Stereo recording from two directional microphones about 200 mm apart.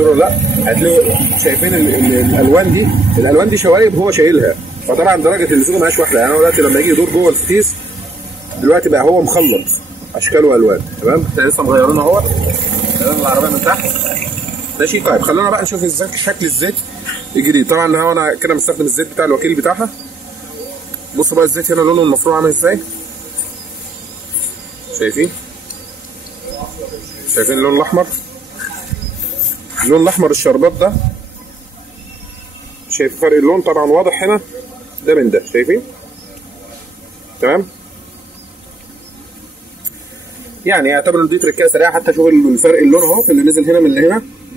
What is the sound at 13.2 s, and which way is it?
Speech, 15° right (ahead or behind).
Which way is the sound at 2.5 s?
15° right (ahead or behind).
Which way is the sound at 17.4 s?
15° right (ahead or behind).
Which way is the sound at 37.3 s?
10° right (ahead or behind).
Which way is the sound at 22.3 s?
15° right (ahead or behind).